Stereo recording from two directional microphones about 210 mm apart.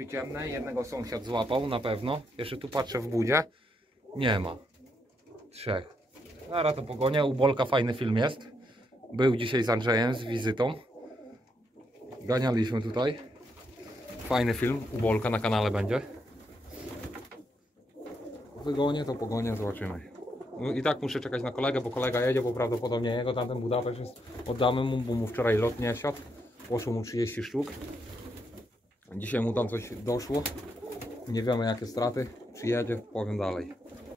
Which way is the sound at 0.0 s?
10° right (ahead or behind).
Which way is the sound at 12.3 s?
20° right (ahead or behind).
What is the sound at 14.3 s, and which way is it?
Speech, centre (ahead or behind).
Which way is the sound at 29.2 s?
5° left (ahead or behind).